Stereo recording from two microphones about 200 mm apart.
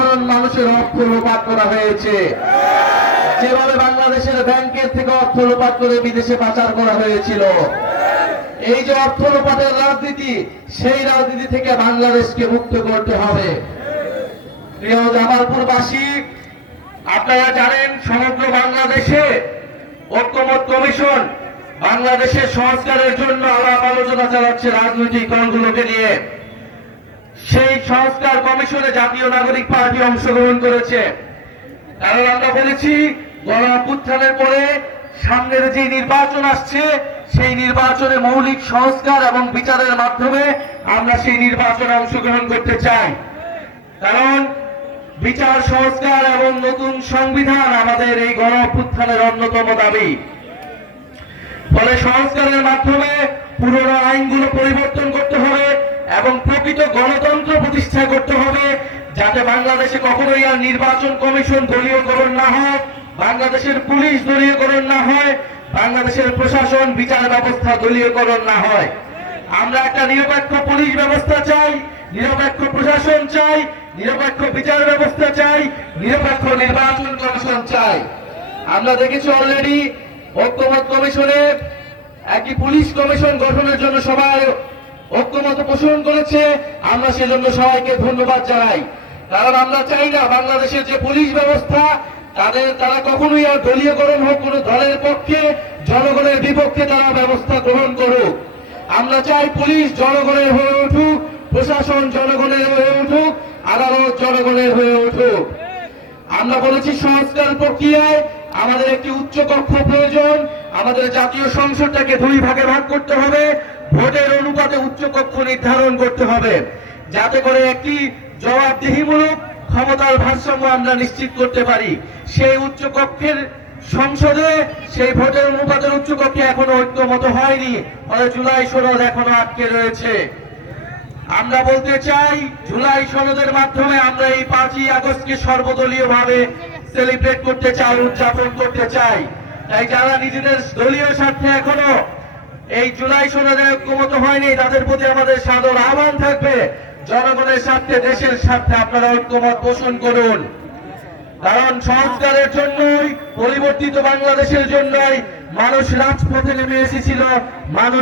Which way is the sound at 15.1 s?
45° left (ahead or behind).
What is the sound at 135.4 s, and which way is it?
A man's voice, 65° left (ahead or behind).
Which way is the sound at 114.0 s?
70° left (ahead or behind).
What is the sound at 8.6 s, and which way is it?
A man's voice, 50° left (ahead or behind).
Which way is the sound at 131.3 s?
65° left (ahead or behind).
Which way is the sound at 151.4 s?
70° left (ahead or behind).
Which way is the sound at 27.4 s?
70° left (ahead or behind).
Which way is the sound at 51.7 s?
65° left (ahead or behind).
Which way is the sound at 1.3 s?
50° left (ahead or behind).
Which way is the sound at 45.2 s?
65° left (ahead or behind).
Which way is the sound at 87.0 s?
45° left (ahead or behind).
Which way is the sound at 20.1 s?
65° left (ahead or behind).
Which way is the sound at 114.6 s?
70° left (ahead or behind).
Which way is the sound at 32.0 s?
65° left (ahead or behind).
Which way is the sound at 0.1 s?
50° left (ahead or behind).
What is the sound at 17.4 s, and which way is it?
A man's voice, 65° left (ahead or behind).